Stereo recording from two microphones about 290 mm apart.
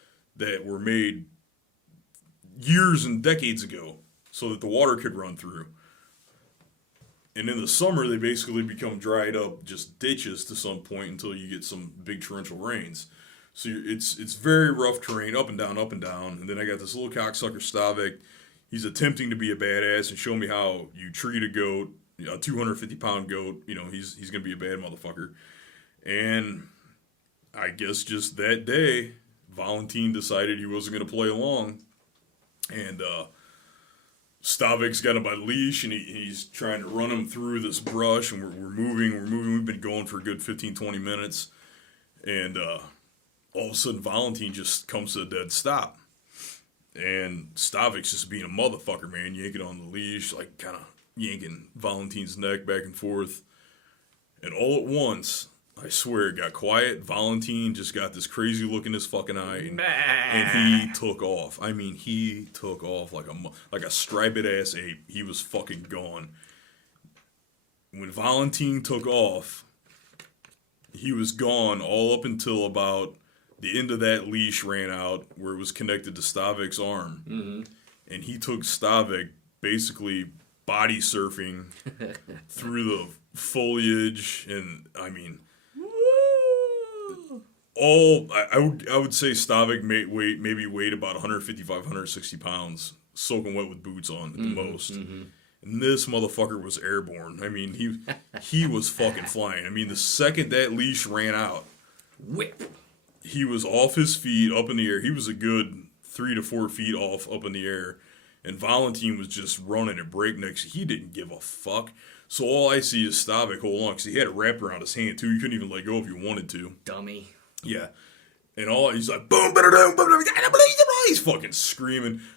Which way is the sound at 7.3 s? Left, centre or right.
Left.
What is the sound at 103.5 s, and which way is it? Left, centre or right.
Speech, left.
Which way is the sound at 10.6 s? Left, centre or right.
Left.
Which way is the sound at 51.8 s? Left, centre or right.
Left.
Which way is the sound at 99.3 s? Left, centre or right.
Left.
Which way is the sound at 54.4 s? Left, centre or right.
Left.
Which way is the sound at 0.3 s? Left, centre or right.
Left.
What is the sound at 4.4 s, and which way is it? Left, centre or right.
Speech, left.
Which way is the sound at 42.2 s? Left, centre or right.
Left.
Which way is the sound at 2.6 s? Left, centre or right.
Left.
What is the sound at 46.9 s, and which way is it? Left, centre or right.
Speech, left.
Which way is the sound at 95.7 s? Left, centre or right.
Left.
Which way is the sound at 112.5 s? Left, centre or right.
Left.